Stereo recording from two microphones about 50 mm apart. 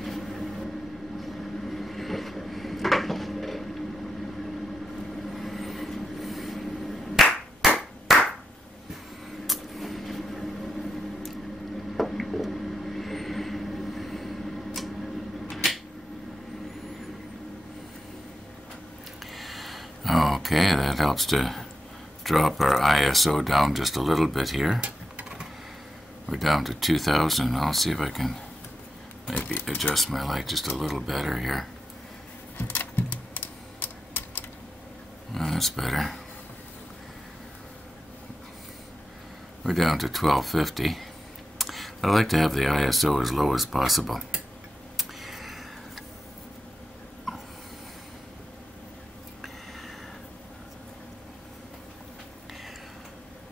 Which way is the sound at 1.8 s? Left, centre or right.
Centre.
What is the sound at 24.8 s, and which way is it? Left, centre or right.
Typing, centre.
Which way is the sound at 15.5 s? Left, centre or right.
Centre.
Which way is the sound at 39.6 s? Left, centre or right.
Centre.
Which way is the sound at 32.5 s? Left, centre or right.
Left.